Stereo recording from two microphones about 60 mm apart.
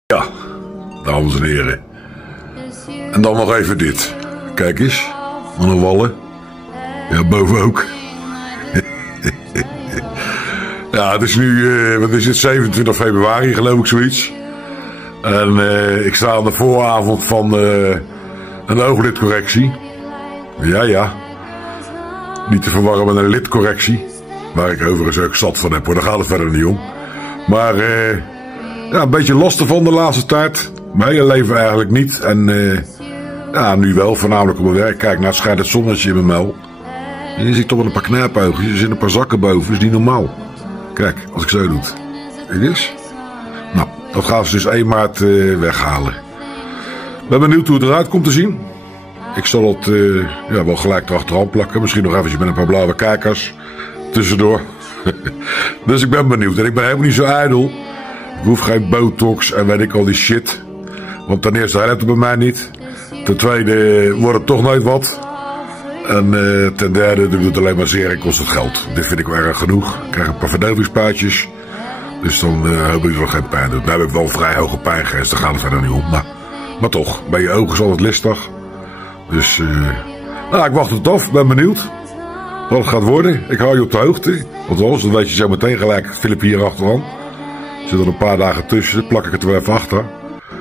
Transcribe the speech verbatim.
Ja, dames en heren. En dan nog even dit. Kijk eens, wat een wallen. Ja, boven ook. Ja, het is nu, uh, wat is het, zevenentwintig februari geloof ik zoiets. En uh, ik sta aan de vooravond van uh, een ooglidcorrectie. Ja, ja. Niet te verwarren met een lidcorrectie. Waar ik overigens ook zat van heb hoor, daar gaat het verder niet om. Maar uh, ja, een beetje last ervan de laatste tijd. Mijn hele leven eigenlijk niet. En uh, ja, nu wel, voornamelijk op mijn werk. Kijk, nou schijnt het zonnetje in mijn muil. En je ziet toch wel een paar knapoogjes. Er zitten een paar zakken boven, dat is niet normaal. Kijk, als ik zo doe. Kijk eens. Nou, dat gaan ze dus één maart uh, weghalen. Ik ben benieuwd hoe het eruit komt te zien. Ik zal het uh, ja, wel gelijk erachteraan plakken. Misschien nog eventjes met een paar blauwe kijkers tussendoor. Dus ik ben benieuwd. En ik ben helemaal niet zo ijdel. Ik hoef geen botox en weet ik al die shit. Want ten eerste helpt het bij mij niet. Ten tweede wordt het toch nooit wat. En uh, ten derde doet het alleen maar zeer en kost het geld. Dit vind ik wel erg genoeg. Ik krijg een paar verdovingspuitjes. Dus dan uh, hoop ik dat het nog geen pijn doet. Nou heb ik wel vrij hoge pijngrens, daar gaat het verder niet om. Nou, maar toch, bij je ogen is altijd listig. Dus uh, nou, ik wacht het af, ben benieuwd wat het gaat worden. Ik hou je op de hoogte. Althans, dan weet je zo meteen gelijk, Philip hier achteraan. Er zitten er een paar dagen tussen, plak ik het er even achter.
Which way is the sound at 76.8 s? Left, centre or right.
Left.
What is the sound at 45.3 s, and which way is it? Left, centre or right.
Speech, centre.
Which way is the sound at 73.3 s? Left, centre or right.
Left.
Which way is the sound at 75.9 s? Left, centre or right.
Centre.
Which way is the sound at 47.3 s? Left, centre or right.
Centre.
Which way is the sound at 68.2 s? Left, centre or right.
Left.